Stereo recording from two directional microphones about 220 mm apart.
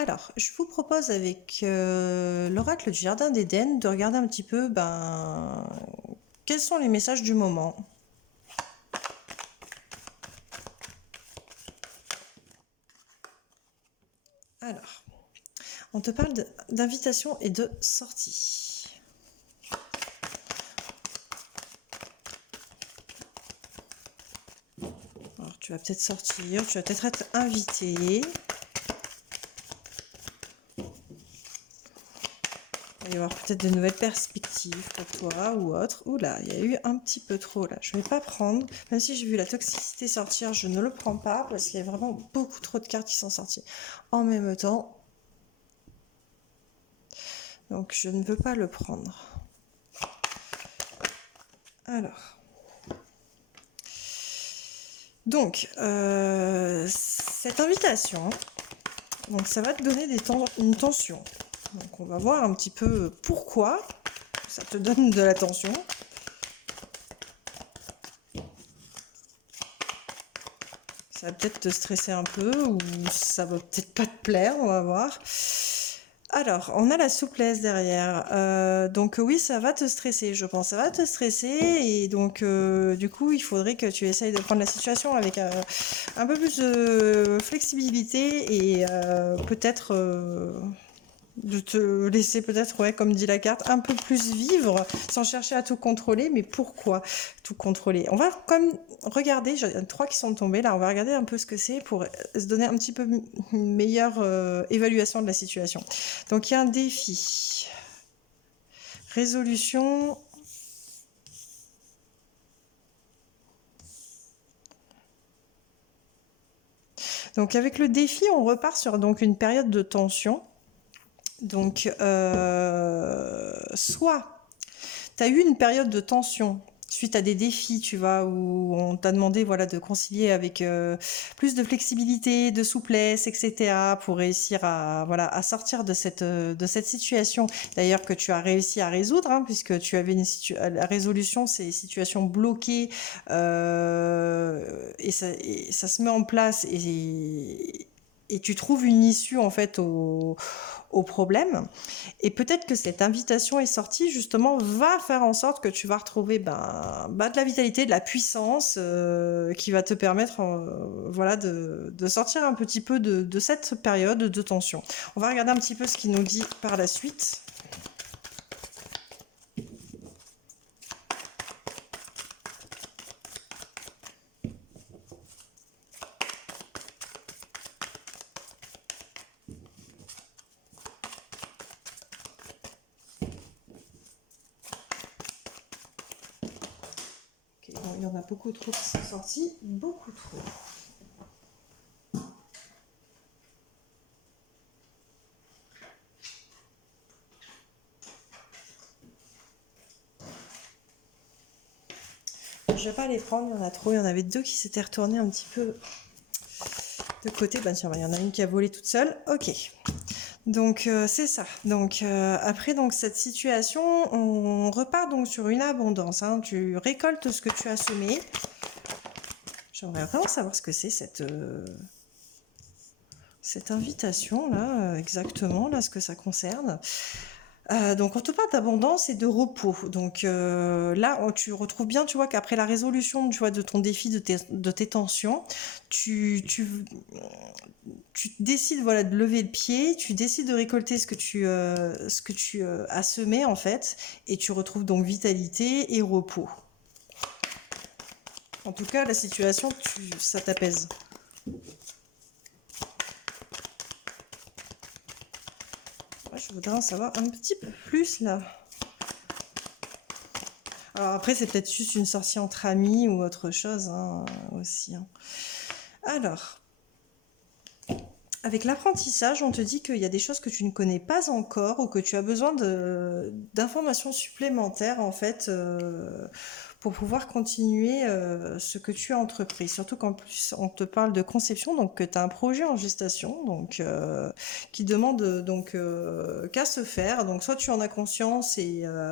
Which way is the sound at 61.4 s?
20° left (ahead or behind).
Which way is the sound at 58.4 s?
10° left (ahead or behind).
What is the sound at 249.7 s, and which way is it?
Speech, 25° left (ahead or behind).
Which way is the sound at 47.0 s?
45° left (ahead or behind).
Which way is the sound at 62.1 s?
45° left (ahead or behind).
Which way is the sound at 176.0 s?
5° left (ahead or behind).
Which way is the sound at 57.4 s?
45° left (ahead or behind).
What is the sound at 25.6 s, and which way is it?
Speech, 45° left (ahead or behind).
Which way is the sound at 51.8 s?
45° left (ahead or behind).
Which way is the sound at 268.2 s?
45° left (ahead or behind).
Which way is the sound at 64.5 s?
45° left (ahead or behind).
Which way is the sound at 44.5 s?
40° left (ahead or behind).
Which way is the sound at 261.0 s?
45° left (ahead or behind).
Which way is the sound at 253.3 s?
15° left (ahead or behind).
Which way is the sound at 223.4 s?
45° left (ahead or behind).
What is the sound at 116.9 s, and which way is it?
Speech, 45° left (ahead or behind).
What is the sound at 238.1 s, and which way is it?
A woman's voice, 45° left (ahead or behind).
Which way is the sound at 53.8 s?
50° left (ahead or behind).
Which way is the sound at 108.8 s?
45° left (ahead or behind).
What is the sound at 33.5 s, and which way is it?
Speech, 45° left (ahead or behind).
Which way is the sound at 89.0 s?
45° left (ahead or behind).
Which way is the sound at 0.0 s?
50° left (ahead or behind).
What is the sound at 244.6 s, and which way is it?
Speech, 45° left (ahead or behind).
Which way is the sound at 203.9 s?
45° left (ahead or behind).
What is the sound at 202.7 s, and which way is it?
Speech, 30° left (ahead or behind).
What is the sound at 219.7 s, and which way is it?
Speech, 50° left (ahead or behind).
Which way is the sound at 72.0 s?
45° left (ahead or behind).